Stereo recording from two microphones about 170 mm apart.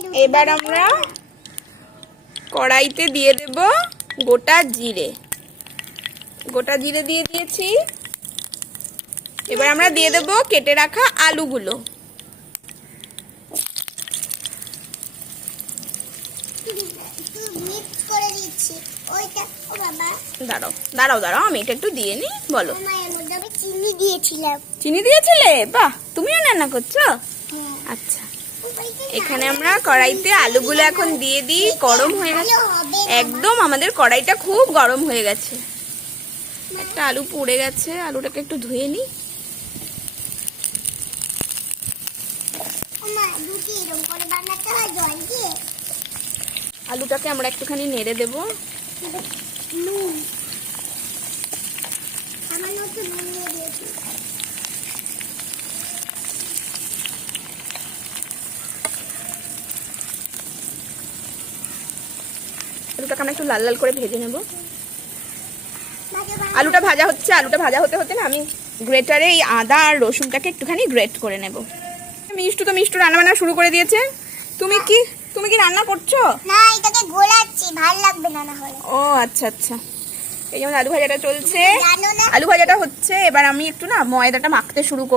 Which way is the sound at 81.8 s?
70° left (ahead or behind).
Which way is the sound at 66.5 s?
Centre (ahead or behind).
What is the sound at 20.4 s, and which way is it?
A woman's voice, centre (ahead or behind).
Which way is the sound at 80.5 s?
10° right (ahead or behind).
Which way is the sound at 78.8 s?
20° left (ahead or behind).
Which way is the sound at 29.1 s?
Centre (ahead or behind).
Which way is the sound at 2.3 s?
5° left (ahead or behind).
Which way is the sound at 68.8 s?
5° left (ahead or behind).